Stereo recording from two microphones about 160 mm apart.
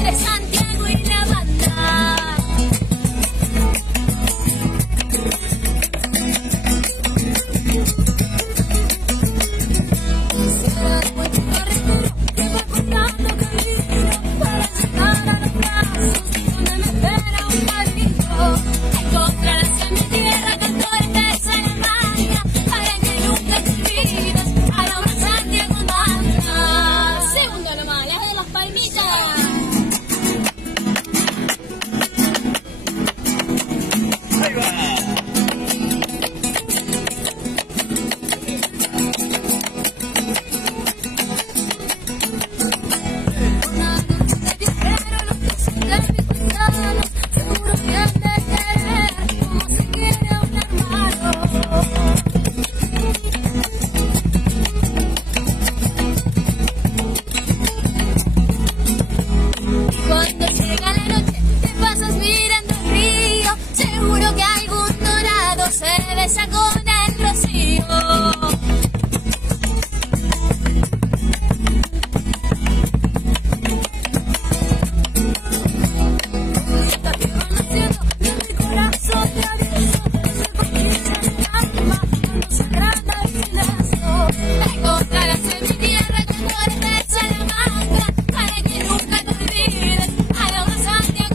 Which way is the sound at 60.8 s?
Centre (ahead or behind).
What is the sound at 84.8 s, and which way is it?
Music, centre (ahead or behind).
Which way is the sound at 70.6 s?
5° right (ahead or behind).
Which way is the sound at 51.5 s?
10° right (ahead or behind).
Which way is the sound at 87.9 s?
55° right (ahead or behind).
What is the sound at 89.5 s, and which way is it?
Music, 10° left (ahead or behind).